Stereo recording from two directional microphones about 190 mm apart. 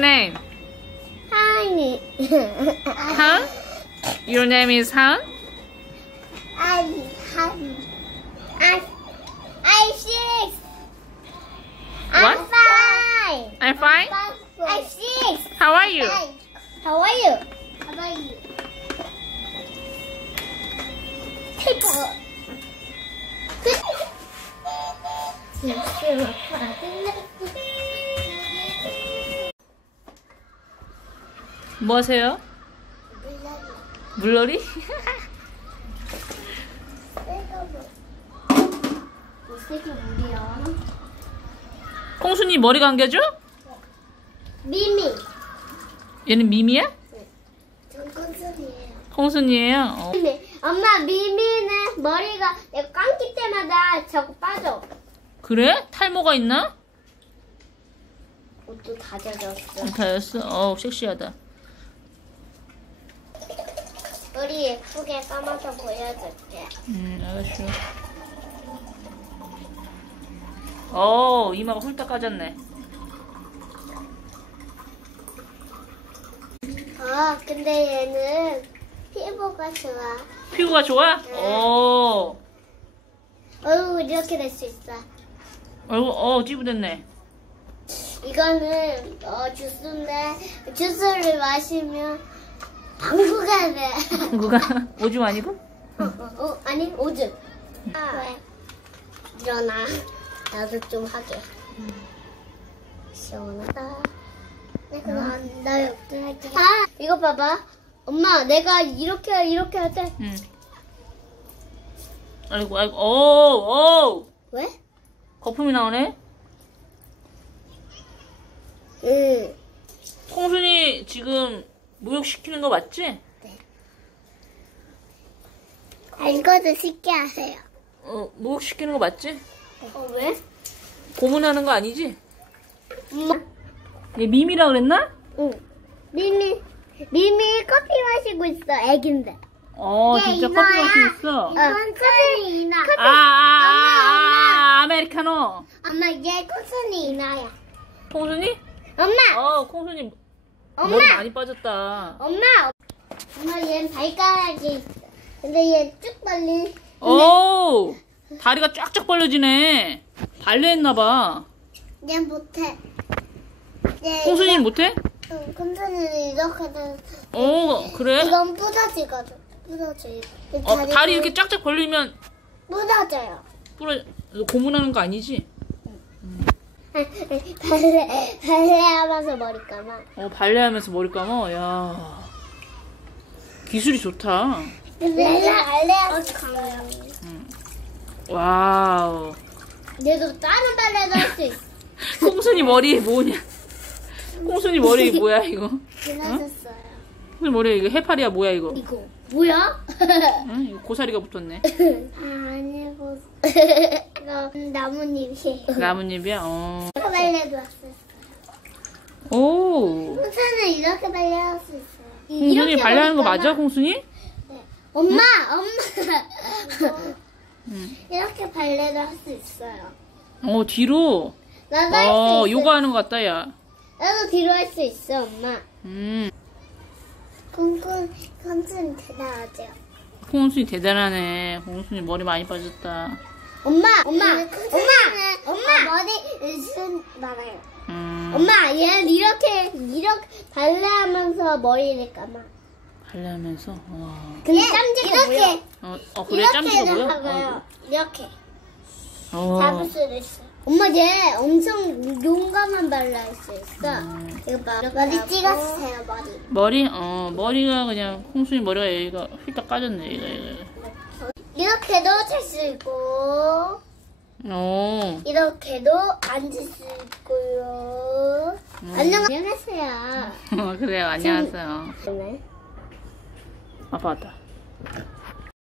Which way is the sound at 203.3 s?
65° left (ahead or behind).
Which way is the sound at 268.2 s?
25° right (ahead or behind).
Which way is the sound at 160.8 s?
10° left (ahead or behind).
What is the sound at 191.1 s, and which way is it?
A child's voice, centre (ahead or behind).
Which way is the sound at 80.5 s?
5° right (ahead or behind).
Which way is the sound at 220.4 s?
5° right (ahead or behind).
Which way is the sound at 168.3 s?
35° right (ahead or behind).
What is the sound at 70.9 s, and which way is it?
A woman's voice, 10° right (ahead or behind).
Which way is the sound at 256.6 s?
5° left (ahead or behind).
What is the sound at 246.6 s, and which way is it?
A child's voice, 60° right (ahead or behind).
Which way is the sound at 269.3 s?
45° left (ahead or behind).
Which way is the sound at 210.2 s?
55° right (ahead or behind).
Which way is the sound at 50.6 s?
15° right (ahead or behind).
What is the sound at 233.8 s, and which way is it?
A child's voice, 55° left (ahead or behind).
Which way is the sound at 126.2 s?
50° right (ahead or behind).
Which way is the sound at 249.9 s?
25° right (ahead or behind).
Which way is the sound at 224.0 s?
40° left (ahead or behind).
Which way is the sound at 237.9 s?
Centre (ahead or behind).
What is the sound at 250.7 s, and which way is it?
A child's voice, 60° left (ahead or behind).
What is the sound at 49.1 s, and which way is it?
Speech, 5° right (ahead or behind).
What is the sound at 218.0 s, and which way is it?
A child's voice, 30° right (ahead or behind).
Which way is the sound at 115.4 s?
10° right (ahead or behind).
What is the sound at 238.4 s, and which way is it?
A child's voice, 60° left (ahead or behind).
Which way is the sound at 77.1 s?
10° right (ahead or behind).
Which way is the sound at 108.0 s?
20° left (ahead or behind).